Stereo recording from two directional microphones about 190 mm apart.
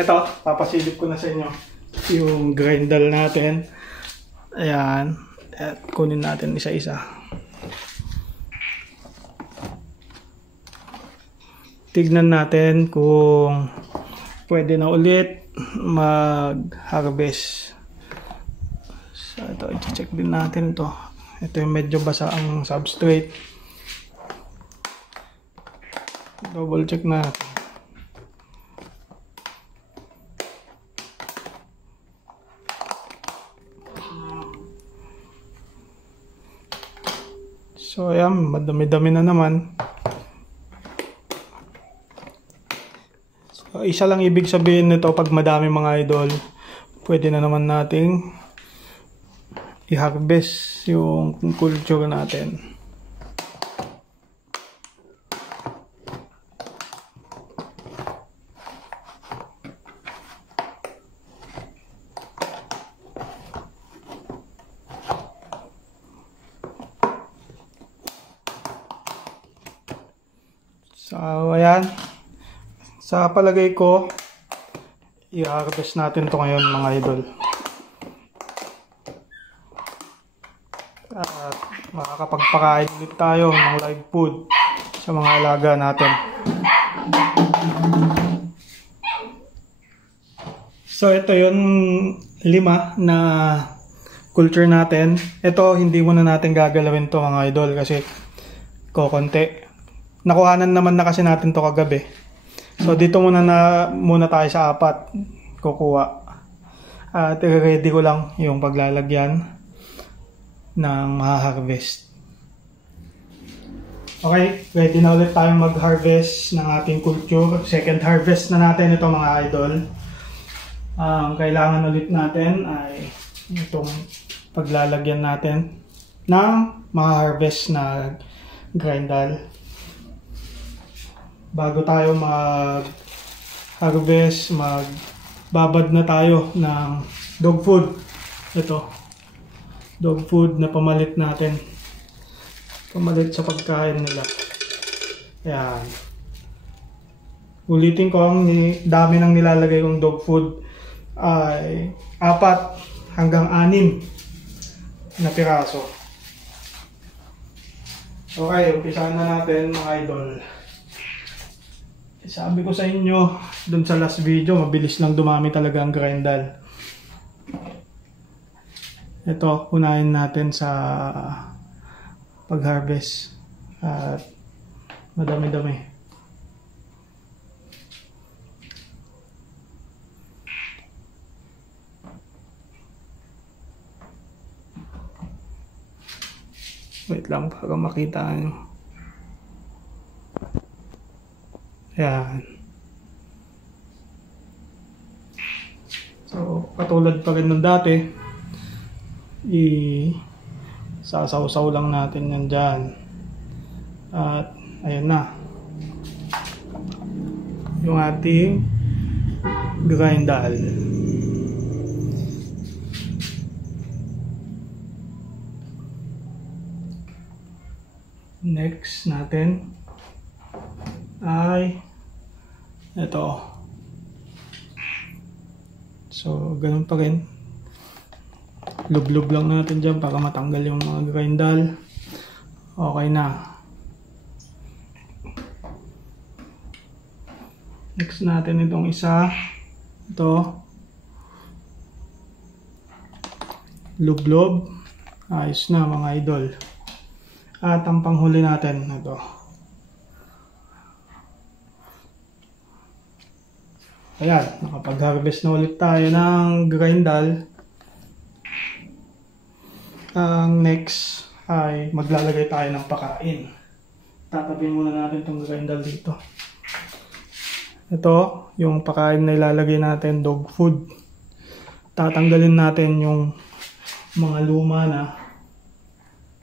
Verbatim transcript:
Ito, papasilip ko na sa inyo yung grinder natin. Ayan. At kunin natin isa-isa. Tignan natin kung pwede na ulit mag-harvest. So, ito, i-check din natin to. Ito yung medyo basa ang substrate. Double check natin. So ayan, madami-dami na naman. So isa lang ibig sabihin nito, pag madami mga idol, pwede na naman nating i-harvest yung culture natin. So, ayan. Sa palagay ko, i-harvest natin to ngayon mga idol. At makakapagpakain ulit tayo ng live food sa mga alaga natin. So, ito yung lima na culture natin. Ito, hindi muna natin gagalawin to mga idol kasi kokonti. Nakuhanan naman na kasi natin to kagabi. So dito muna na muna tayo sa apat kukuha. At uh, ready ko lang yung paglalagyan ng ma-harvest. Okay, ready na ulit tayong mag-harvest ng ating culture. Second harvest na natin ito mga idol. Ang um, kailangan ulit natin ay itong paglalagyan natin ng ma-harvest na grindal. Bago tayo mag-harvest, magbabad na tayo ng dog food. Ito, dog food na pamalit natin. Pamalit sa pagkain nila. Ayan. Ulitin ko, ang dami ng nilalagay kong dog food ay apat hanggang anim na piraso. Okay, umpisahan na natin mga idol. Sabi ko sa inyo dun sa last video, mabilis lang dumami talaga ang grindal. Ito, unahin natin sa pag-harvest at madami-dami. Wait lang para makita nyo. Ayan. So, katulad pa rin ng dati, i-sasaw-saw lang natin yan dyan. At, ayan na. Yung ating grindal. Next natin ay ito. So, ganun pa rin. Lub-lub lang natin dyan para matanggal yung mga grindal. Okay na. Next natin itong isa. Ito. Lub-lub. Ayos na mga idol. At ang panghuli natin, ito. Ayan, nakapag-harvest na ulit tayo ng grindal. Ang next ay maglalagay tayo ng pakain. Tatapin muna natin itong grindal dito. Ito, yung pakain na ilalagay natin, dog food. Tatanggalin natin yung mga luma na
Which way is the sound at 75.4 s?
10° right (ahead or behind).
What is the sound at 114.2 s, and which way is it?
Speech, 35° left (ahead or behind).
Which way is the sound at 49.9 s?
5° right (ahead or behind).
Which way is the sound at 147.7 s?
30° left (ahead or behind).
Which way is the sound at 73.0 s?
20° right (ahead or behind).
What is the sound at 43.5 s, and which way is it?
Speech, centre (ahead or behind).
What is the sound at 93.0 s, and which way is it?
Speech, 25° right (ahead or behind).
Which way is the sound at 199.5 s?
20° right (ahead or behind).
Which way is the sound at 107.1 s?
10° right (ahead or behind).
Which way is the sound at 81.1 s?
15° right (ahead or behind).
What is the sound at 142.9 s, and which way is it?
A man's voice, 20° left (ahead or behind).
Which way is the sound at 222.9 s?
25° right (ahead or behind).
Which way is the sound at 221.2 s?
10° right (ahead or behind).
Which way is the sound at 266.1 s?
15° left (ahead or behind).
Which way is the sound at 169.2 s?
30° right (ahead or behind).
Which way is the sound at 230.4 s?
30° right (ahead or behind).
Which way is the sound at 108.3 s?
30° right (ahead or behind).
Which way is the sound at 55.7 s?
10° left (ahead or behind).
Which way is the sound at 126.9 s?
30° left (ahead or behind).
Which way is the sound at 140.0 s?
35° left (ahead or behind).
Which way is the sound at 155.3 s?
5° left (ahead or behind).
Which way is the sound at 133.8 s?
25° left (ahead or behind).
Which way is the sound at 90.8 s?
40° right (ahead or behind).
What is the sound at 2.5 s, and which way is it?
Mantra, 55° right (ahead or behind).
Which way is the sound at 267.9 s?
15° right (ahead or behind).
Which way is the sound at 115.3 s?
25° left (ahead or behind).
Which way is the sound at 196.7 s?
20° right (ahead or behind).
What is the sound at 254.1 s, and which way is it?
Speech, 30° right (ahead or behind).